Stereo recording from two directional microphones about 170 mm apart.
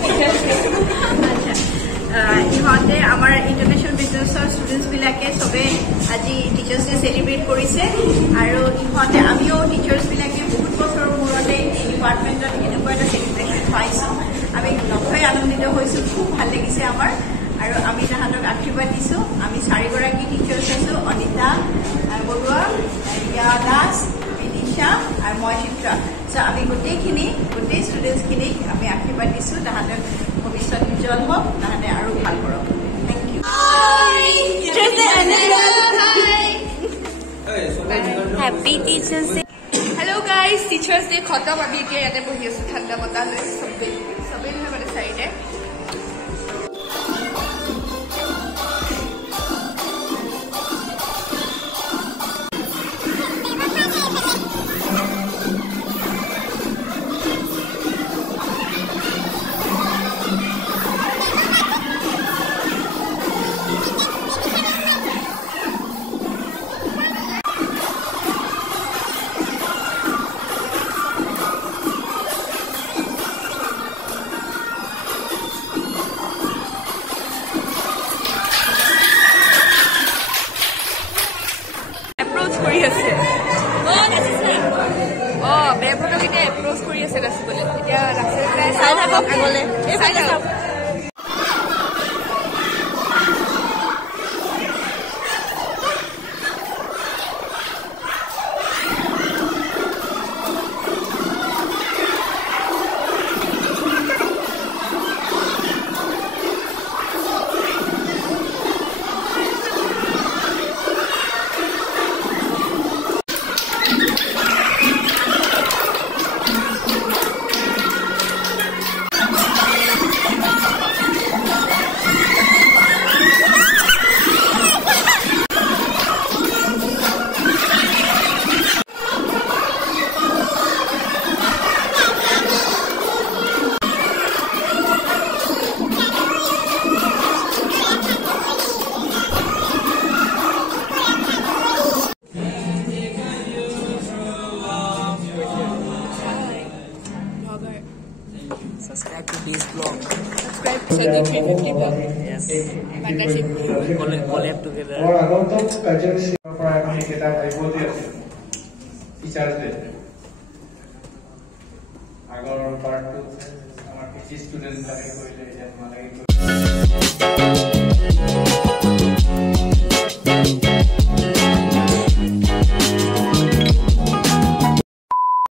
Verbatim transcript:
ইহঁতে আমাৰ ইণ্টাৰনেশ্যনেল বিজনেছৰ ষ্টুডেণ্টছবিলাকে চবে আজি টিচাৰ্ছ ডে চেলিব্ৰেট কৰিছে আৰু ইহঁতে আমিও টিচাৰ্ছবিলাকে বহুত বছৰৰ মূৰতে এই ডিপাৰ্টমেণ্টত এনেকুৱা এটা চেলিব্ৰেশ্যন পাইছোঁ। আমি নথৈ আনন্দিত হৈছোঁ, খুব ভাল লাগিছে আমাৰ আৰু আমি তাহাঁতক আশীৰ্বাদ দিছোঁ। আমি চাৰিগৰাকী টিচাৰ্ছ আছোঁ, অনিতা বৰুৱা, ৰিয়া দাস, বিদিশা আৰু মই চিত্ৰা। চ' আমি গোটেইখিনি গোটেই ষ্টুডেণ্টছখিনিক আমি আশীৰ্বাদ দিছোঁ, তাহাঁতক ভৱিষ্যত উজ্জ্বল হওক, তাহাঁতে আৰু ভাল কৰক। Thank you. Happy teachers day. Hello' guys, teachers day খতম। আমি এতিয়া ইয়াতে বহি আছোঁ ঠাণ্ডা বতাহ লৈ, চবেই চবেই নহয় মানে চাৰিতে। Subscribe to this blog. Subscribe to Sandeep three fifty blog. Yes. Partnership. Collab, collab together. Or agontok karyakaৰী পৰা আমি এটা ভাইবতি আছে টিচাৰ্ছ ডে। আগৰ পাৰ্ট টু আমাৰ পিচি ষ্টুডেণ্ট থাকে কৰিলে এতিয়া মানে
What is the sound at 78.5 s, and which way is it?
Music, centre (ahead or behind).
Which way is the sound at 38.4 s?
10° right (ahead or behind).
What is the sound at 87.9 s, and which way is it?
Speech, 15° right (ahead or behind).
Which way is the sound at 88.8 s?
Centre (ahead or behind).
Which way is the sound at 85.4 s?
Centre (ahead or behind).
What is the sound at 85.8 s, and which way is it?
Chatter, 20° right (ahead or behind).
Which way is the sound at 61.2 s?
20° right (ahead or behind).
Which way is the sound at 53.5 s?
5° right (ahead or behind).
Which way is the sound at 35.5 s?
30° left (ahead or behind).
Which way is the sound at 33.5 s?
10° left (ahead or behind).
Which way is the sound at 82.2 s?
Centre (ahead or behind).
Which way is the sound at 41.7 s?
10° right (ahead or behind).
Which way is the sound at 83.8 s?
35° right (ahead or behind).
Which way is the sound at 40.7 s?
30° right (ahead or behind).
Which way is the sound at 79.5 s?
Centre (ahead or behind).